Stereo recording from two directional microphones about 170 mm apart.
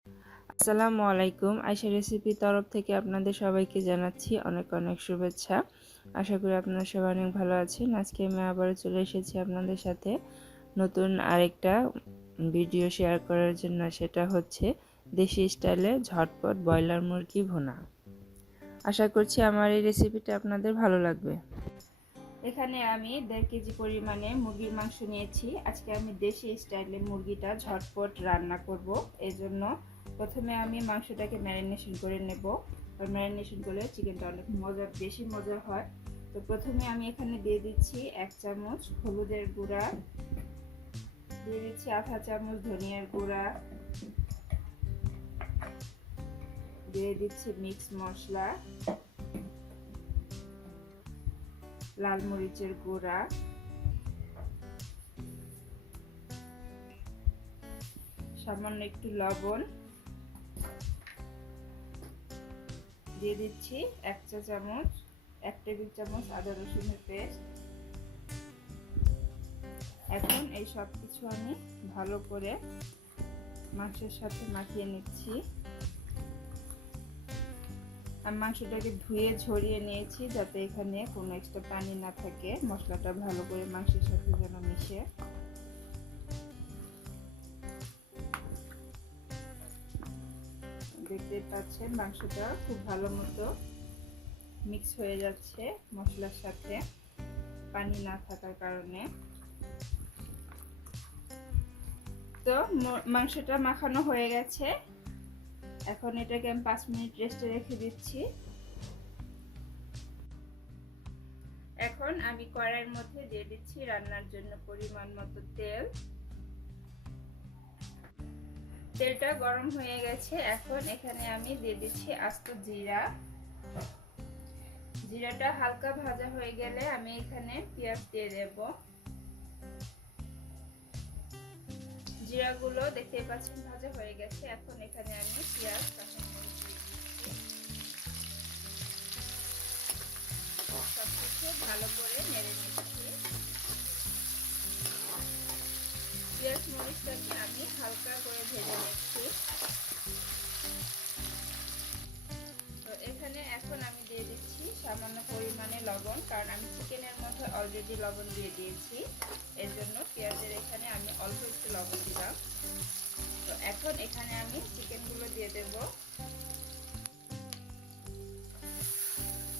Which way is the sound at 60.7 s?
Centre (ahead or behind).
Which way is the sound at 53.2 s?
Centre (ahead or behind).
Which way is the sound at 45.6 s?
Centre (ahead or behind).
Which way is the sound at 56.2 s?
Centre (ahead or behind).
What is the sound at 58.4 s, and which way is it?
A woman's voice, 45° left (ahead or behind).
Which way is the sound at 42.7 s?
Centre (ahead or behind).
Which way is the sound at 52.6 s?
40° left (ahead or behind).